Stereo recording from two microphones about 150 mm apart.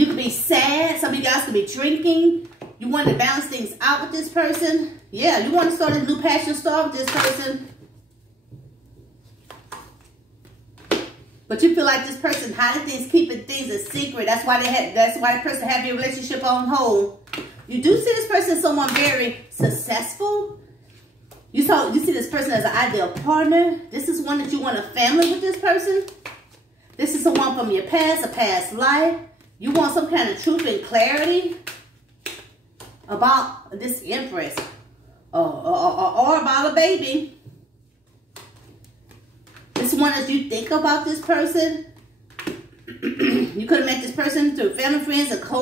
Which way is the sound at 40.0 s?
15° right (ahead or behind).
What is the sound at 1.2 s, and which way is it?
A woman's voice, 20° right (ahead or behind).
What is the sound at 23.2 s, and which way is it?
Speech, 20° right (ahead or behind).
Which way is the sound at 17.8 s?
15° right (ahead or behind).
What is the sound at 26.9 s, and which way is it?
A woman's voice, 20° right (ahead or behind).